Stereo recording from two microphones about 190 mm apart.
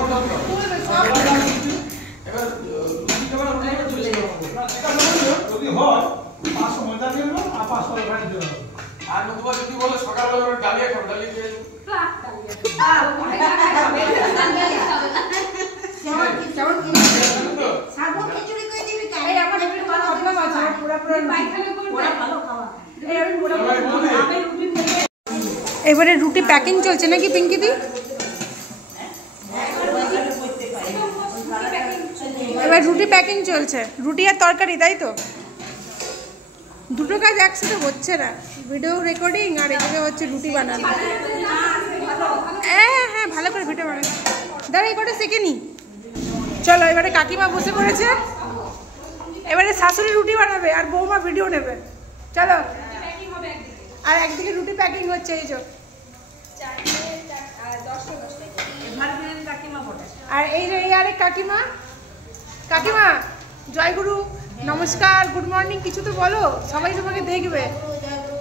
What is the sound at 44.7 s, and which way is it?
A woman's voice, 5° right (ahead or behind).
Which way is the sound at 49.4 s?
Centre (ahead or behind).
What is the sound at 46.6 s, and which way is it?
A woman's voice, 5° left (ahead or behind).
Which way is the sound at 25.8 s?
10° left (ahead or behind).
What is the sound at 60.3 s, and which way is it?
A man's voice, 10° right (ahead or behind).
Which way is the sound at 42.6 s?
Centre (ahead or behind).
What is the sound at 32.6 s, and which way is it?
A woman's voice, 5° right (ahead or behind).